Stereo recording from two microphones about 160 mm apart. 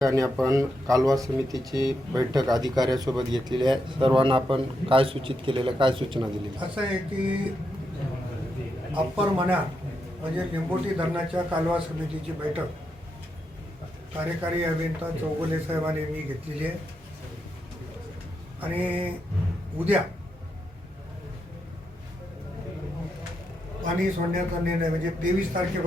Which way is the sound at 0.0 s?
20° right (ahead or behind).